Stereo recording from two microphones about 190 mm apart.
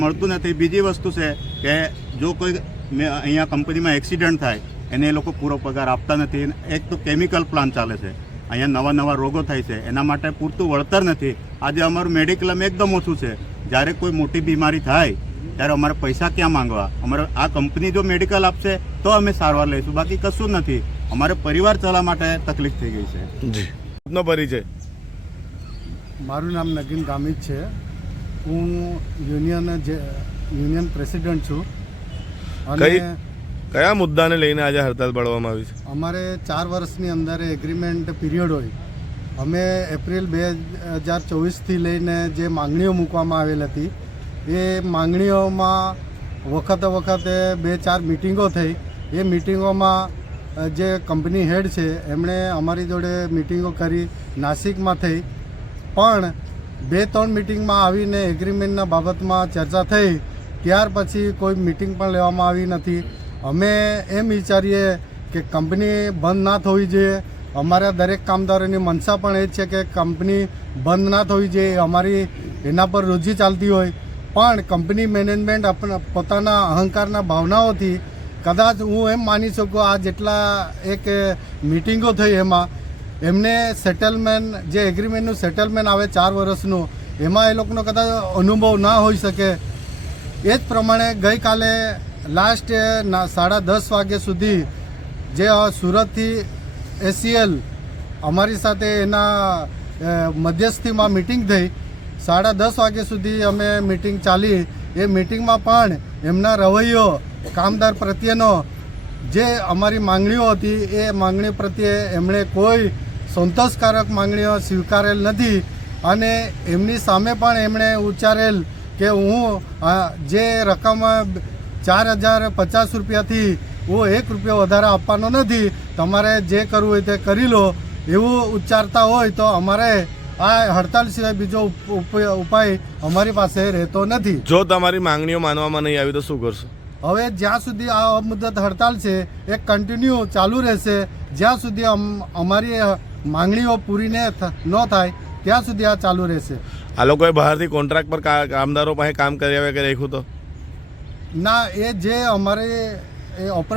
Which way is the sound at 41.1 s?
25° right (ahead or behind).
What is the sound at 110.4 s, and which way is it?
Speech, 20° right (ahead or behind).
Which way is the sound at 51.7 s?
5° right (ahead or behind).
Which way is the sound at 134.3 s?
Centre (ahead or behind).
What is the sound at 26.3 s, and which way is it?
A man's voice, 5° right (ahead or behind).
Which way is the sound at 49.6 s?
25° right (ahead or behind).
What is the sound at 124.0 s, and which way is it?
Speech, 20° right (ahead or behind).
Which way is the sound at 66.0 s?
25° right (ahead or behind).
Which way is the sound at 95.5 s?
25° right (ahead or behind).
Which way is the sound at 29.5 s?
10° right (ahead or behind).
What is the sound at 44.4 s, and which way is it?
Vehicle, 25° right (ahead or behind).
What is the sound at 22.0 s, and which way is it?
A man's voice, 15° right (ahead or behind).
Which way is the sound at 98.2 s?
25° right (ahead or behind).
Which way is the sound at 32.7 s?
5° right (ahead or behind).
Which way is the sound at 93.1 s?
25° right (ahead or behind).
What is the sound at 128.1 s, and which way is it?
Speech, 20° right (ahead or behind).